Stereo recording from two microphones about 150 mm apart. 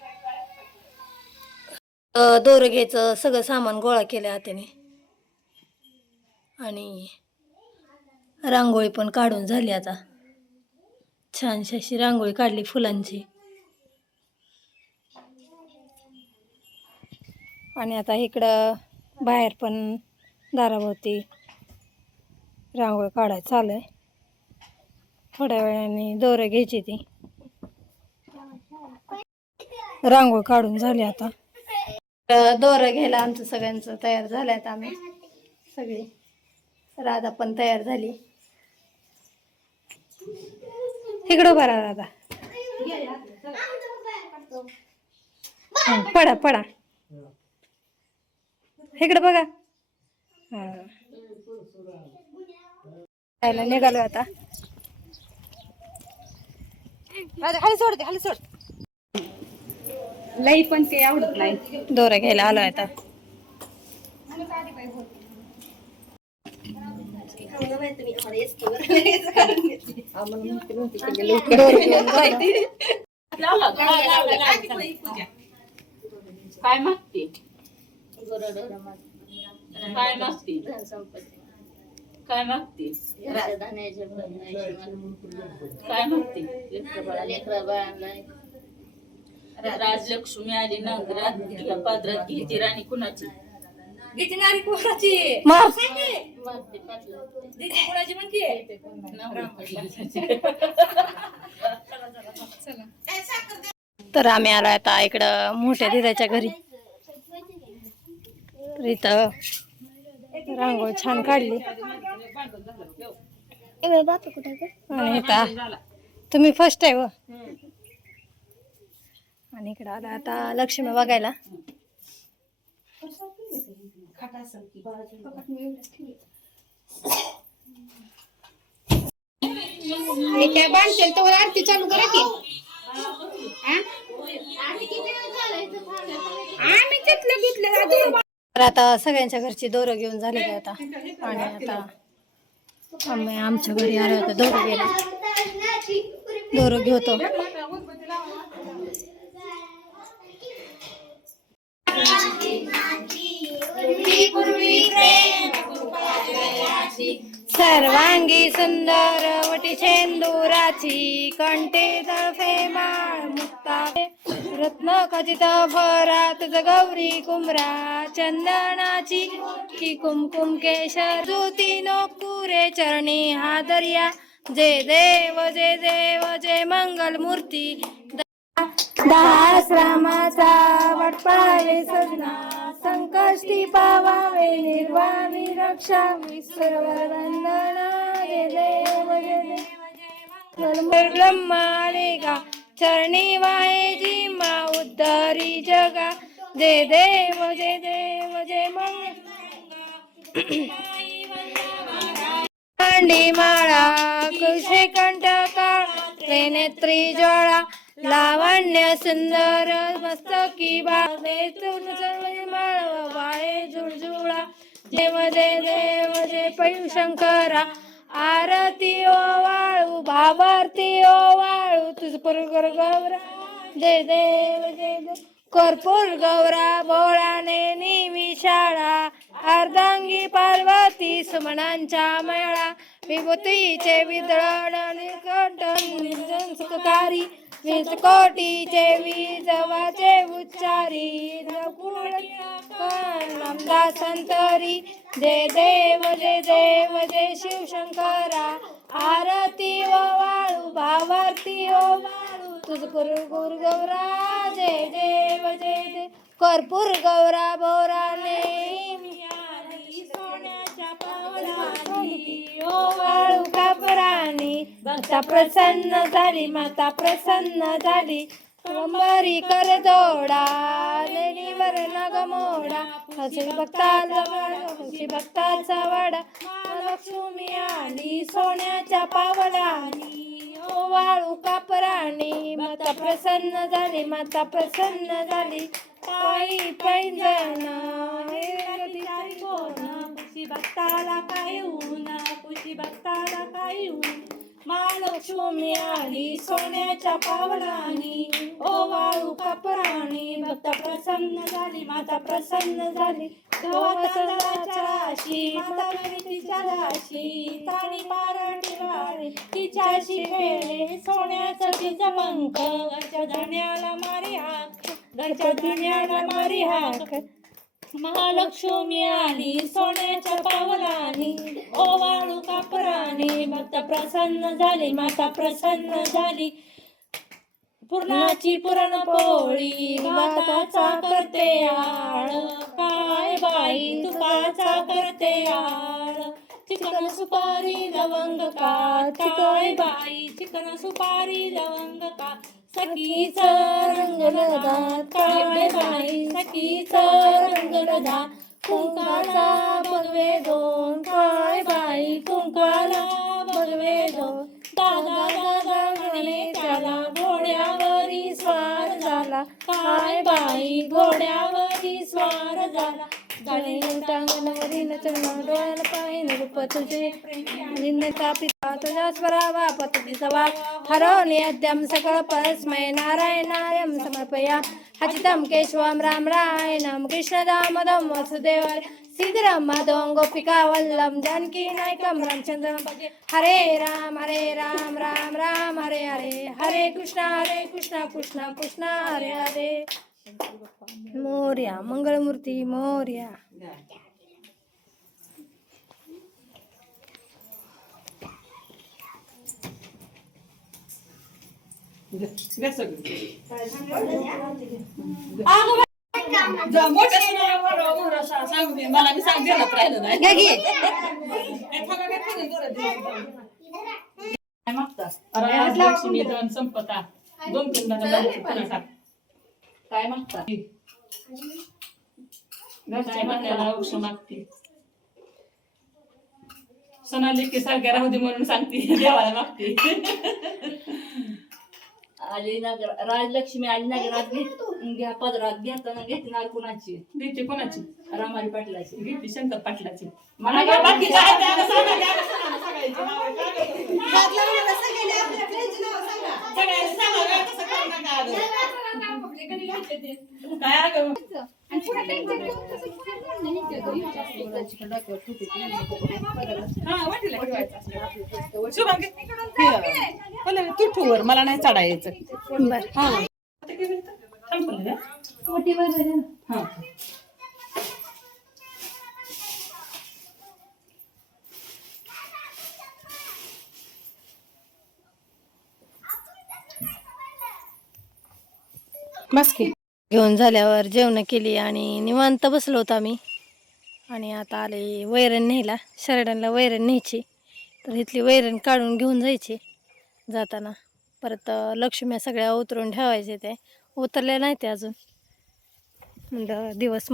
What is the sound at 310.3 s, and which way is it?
Hands, 35° left (ahead or behind).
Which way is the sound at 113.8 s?
80° right.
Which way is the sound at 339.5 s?
35° left (ahead or behind).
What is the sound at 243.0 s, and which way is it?
Speech, centre (ahead or behind).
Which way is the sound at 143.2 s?
10° left (ahead or behind).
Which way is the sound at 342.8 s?
35° left (ahead or behind).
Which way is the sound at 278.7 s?
15° right (ahead or behind).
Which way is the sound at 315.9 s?
Centre (ahead or behind).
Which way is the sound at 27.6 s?
15° left (ahead or behind).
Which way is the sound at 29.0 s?
10° left (ahead or behind).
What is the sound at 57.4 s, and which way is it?
Speech, 25° right (ahead or behind).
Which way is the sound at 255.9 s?
Centre (ahead or behind).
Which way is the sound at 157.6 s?
15° left (ahead or behind).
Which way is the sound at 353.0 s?
40° left (ahead or behind).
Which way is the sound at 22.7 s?
5° left (ahead or behind).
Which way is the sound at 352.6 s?
35° left (ahead or behind).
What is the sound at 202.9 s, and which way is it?
Child singing, centre (ahead or behind).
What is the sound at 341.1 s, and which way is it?
Child singing, 35° left (ahead or behind).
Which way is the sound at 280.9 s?
5° right (ahead or behind).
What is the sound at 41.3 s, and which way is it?
A woman's voice, 5° left (ahead or behind).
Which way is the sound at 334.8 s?
45° left (ahead or behind).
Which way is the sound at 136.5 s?
90° right.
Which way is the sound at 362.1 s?
35° left (ahead or behind).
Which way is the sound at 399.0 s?
55° right (ahead or behind).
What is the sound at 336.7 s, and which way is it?
Child singing, 40° left (ahead or behind).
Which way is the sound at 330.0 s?
30° left (ahead or behind).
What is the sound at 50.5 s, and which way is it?
A woman's voice, 5° right (ahead or behind).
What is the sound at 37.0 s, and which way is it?
Speech, 10° left (ahead or behind).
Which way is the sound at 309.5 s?
35° left (ahead or behind).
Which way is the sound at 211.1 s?
25° left (ahead or behind).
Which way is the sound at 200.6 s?
50° right (ahead or behind).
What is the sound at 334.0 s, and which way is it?
Music, 50° left (ahead or behind).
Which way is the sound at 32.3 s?
Centre (ahead or behind).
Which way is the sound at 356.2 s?
35° left (ahead or behind).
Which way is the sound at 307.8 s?
35° left (ahead or behind).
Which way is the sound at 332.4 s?
40° left (ahead or behind).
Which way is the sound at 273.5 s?
Centre (ahead or behind).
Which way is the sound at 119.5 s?
5° right (ahead or behind).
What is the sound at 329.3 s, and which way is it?
Hands, 35° left (ahead or behind).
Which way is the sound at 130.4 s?
90° right.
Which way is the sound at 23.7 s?
5° left (ahead or behind).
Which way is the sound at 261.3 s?
25° left (ahead or behind).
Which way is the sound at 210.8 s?
15° left (ahead or behind).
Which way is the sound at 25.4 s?
5° left (ahead or behind).